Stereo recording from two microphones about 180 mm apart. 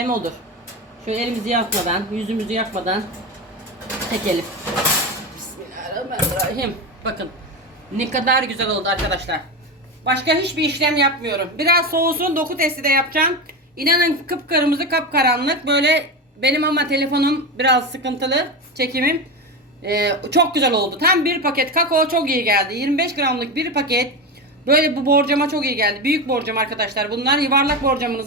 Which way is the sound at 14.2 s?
55° right (ahead or behind).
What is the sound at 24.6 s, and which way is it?
Speech, 60° right (ahead or behind).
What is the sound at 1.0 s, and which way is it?
Speech, 40° right (ahead or behind).